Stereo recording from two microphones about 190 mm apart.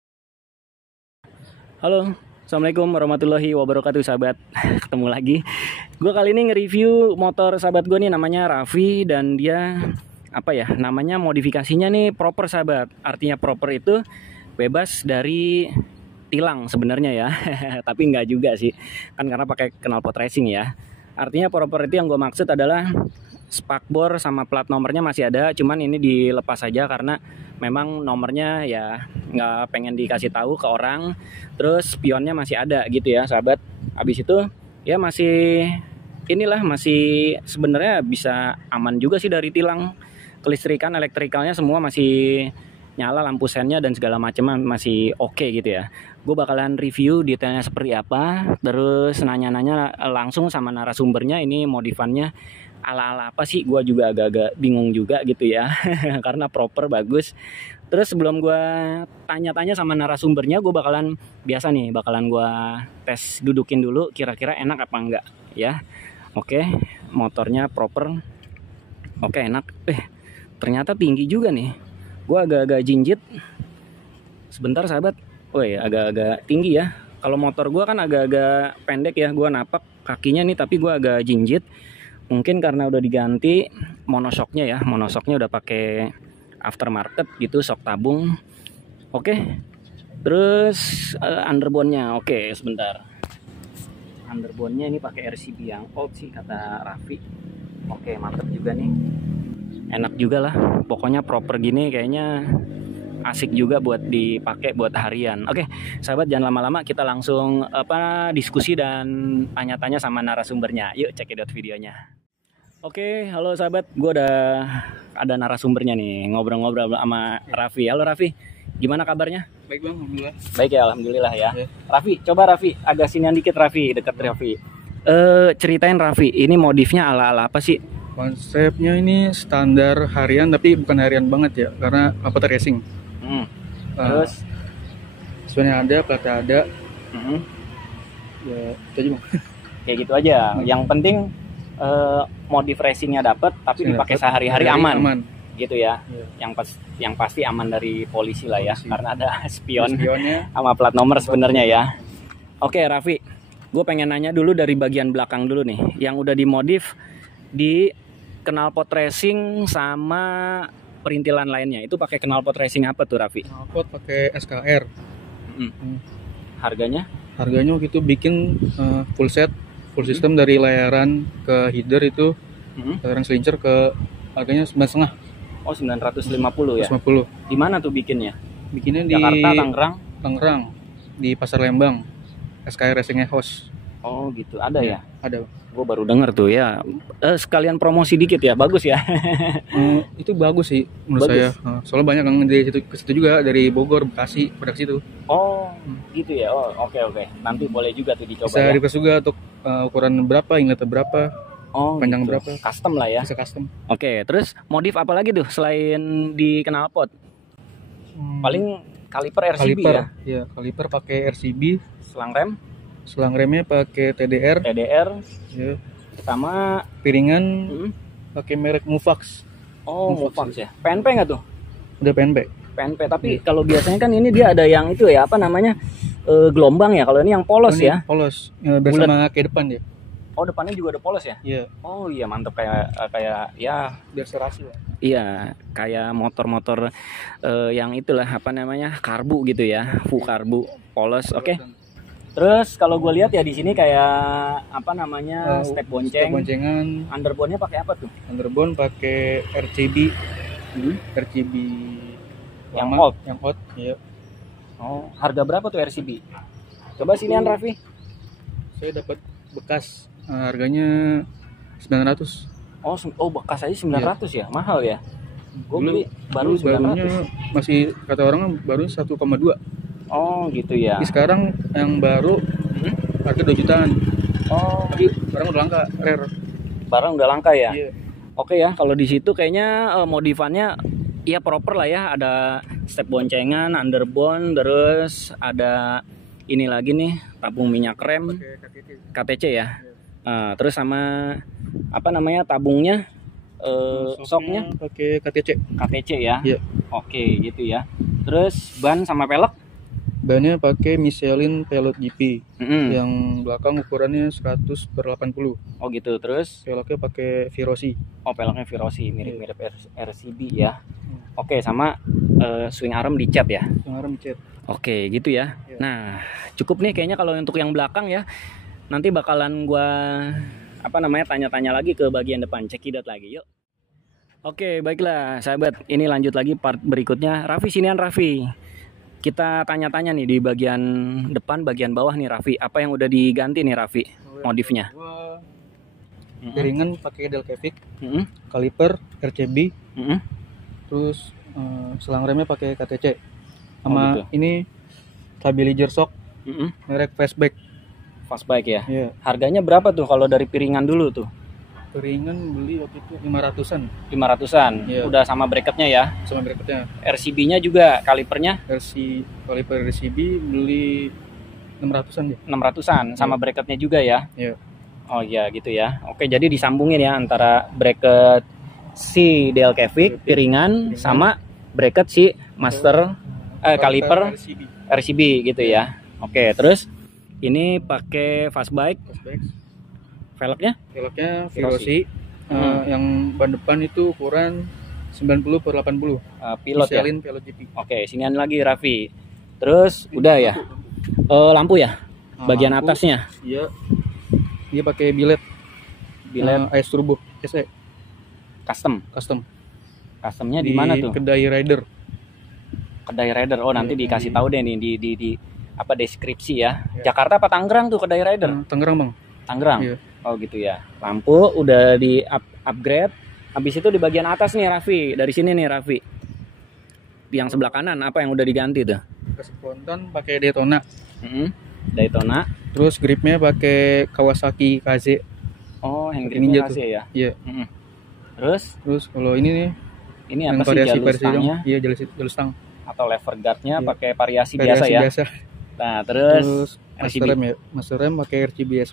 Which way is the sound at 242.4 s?
10° left (ahead or behind).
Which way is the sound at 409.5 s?
10° left (ahead or behind).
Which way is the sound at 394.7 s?
70° right (ahead or behind).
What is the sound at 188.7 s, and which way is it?
Speech, 10° left (ahead or behind).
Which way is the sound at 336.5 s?
60° right (ahead or behind).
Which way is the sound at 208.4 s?
5° left (ahead or behind).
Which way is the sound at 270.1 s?
5° left (ahead or behind).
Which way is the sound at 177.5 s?
15° left (ahead or behind).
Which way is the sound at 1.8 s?
50° right (ahead or behind).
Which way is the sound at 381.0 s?
60° right (ahead or behind).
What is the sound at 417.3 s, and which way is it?
Speech, 45° right (ahead or behind).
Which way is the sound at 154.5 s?
65° right (ahead or behind).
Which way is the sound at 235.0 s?
55° right (ahead or behind).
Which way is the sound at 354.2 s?
5° left (ahead or behind).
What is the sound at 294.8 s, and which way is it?
Speech, 45° right (ahead or behind).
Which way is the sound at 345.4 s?
45° right (ahead or behind).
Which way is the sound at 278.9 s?
55° right (ahead or behind).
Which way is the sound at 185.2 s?
50° right (ahead or behind).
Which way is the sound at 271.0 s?
55° right (ahead or behind).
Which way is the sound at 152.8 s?
45° right (ahead or behind).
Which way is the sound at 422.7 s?
55° right (ahead or behind).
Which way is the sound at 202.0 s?
50° right (ahead or behind).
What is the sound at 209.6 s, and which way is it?
Speech, 55° right (ahead or behind).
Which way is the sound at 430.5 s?
70° right (ahead or behind).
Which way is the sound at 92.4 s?
35° right (ahead or behind).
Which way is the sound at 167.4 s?
60° right (ahead or behind).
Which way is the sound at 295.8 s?
5° left (ahead or behind).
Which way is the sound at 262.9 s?
15° left (ahead or behind).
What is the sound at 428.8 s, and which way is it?
Speech, 60° right (ahead or behind).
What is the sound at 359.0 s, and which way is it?
Speech, 60° right (ahead or behind).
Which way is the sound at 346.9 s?
65° right (ahead or behind).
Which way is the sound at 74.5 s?
50° right (ahead or behind).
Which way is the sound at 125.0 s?
50° right (ahead or behind).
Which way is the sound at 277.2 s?
15° left (ahead or behind).